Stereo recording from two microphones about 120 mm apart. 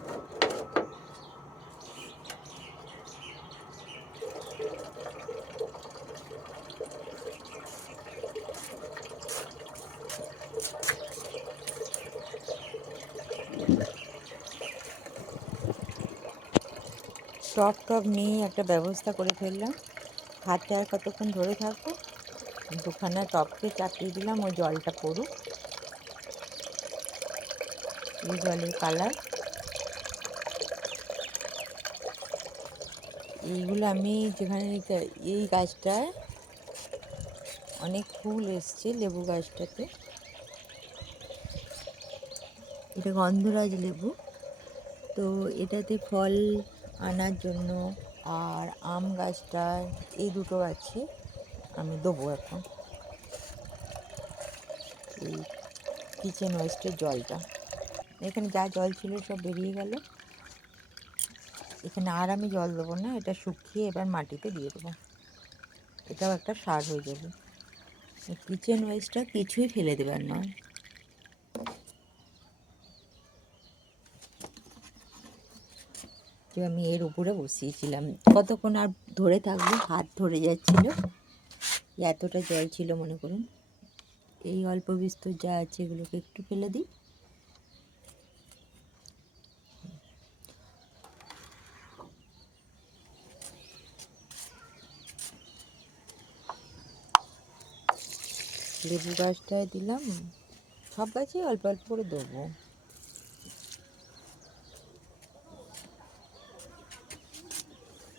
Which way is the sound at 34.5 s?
55° right (ahead or behind).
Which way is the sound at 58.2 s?
10° right (ahead or behind).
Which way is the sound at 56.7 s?
5° left (ahead or behind).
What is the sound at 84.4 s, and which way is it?
Speech, 45° right (ahead or behind).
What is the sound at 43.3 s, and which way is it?
Speech, 35° right (ahead or behind).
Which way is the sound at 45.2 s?
35° right (ahead or behind).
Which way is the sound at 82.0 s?
40° right (ahead or behind).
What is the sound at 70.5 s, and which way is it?
Drip, 5° left (ahead or behind).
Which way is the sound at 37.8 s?
50° right (ahead or behind).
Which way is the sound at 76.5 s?
30° right (ahead or behind).